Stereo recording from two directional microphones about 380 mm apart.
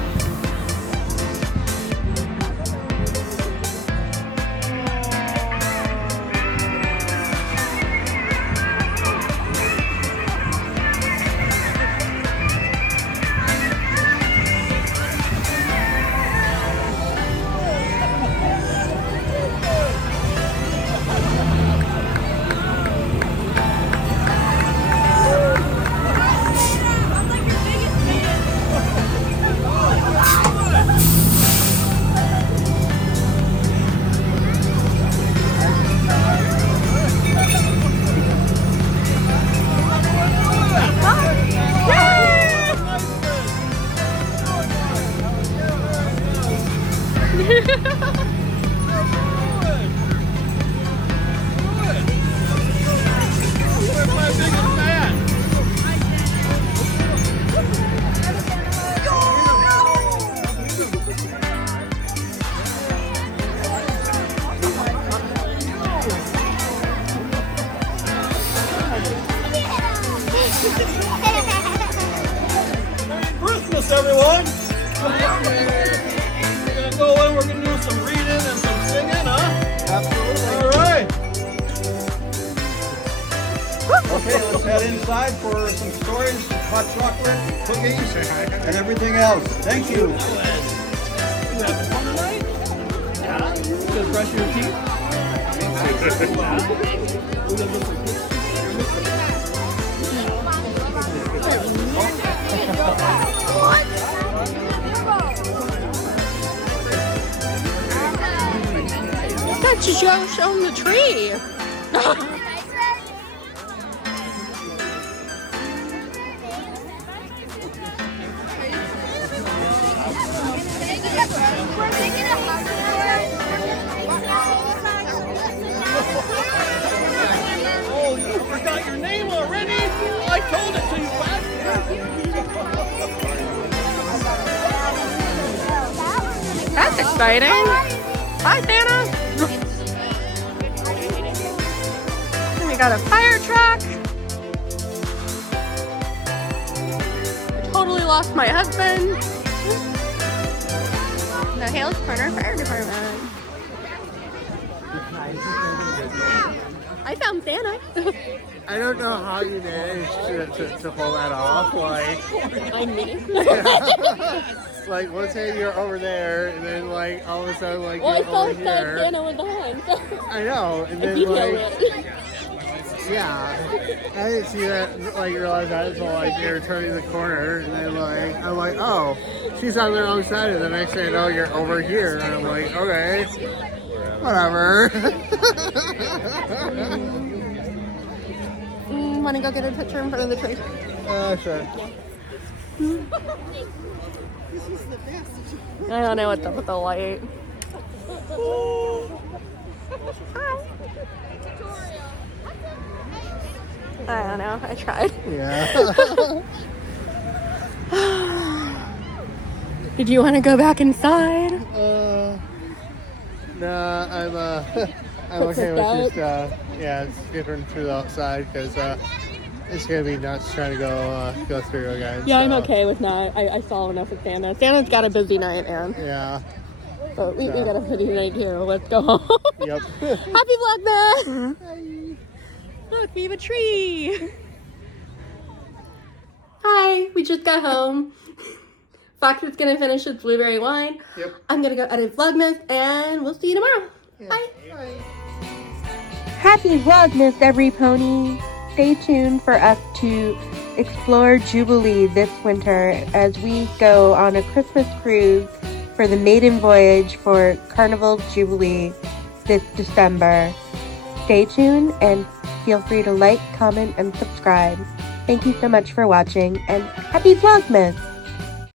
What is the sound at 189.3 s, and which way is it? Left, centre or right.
A woman's voice, centre.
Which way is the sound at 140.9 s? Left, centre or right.
Centre.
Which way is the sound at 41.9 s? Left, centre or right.
Centre.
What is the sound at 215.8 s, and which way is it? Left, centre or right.
Speech, centre.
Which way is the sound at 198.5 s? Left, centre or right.
Centre.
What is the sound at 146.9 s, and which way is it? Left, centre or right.
Music, centre.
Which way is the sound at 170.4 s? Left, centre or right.
Centre.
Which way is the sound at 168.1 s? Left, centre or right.
Centre.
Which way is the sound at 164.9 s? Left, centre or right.
Centre.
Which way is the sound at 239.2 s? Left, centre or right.
Centre.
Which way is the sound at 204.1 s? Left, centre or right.
Centre.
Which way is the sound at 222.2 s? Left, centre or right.
Centre.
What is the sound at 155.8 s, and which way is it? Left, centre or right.
Children playing, centre.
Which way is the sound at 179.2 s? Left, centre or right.
Centre.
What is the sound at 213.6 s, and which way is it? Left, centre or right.
Speech, centre.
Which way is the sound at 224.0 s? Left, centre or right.
Centre.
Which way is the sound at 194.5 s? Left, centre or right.
Centre.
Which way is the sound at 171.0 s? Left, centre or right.
Centre.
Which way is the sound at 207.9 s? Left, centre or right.
Centre.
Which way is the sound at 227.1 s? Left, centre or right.
Centre.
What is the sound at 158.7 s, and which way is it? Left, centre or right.
Speech, centre.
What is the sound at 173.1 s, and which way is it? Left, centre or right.
Speech, centre.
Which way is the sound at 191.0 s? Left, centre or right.
Centre.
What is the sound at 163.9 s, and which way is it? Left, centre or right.
A woman's voice, centre.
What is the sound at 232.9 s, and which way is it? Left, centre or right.
Speech, left.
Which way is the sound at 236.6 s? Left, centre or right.
Centre.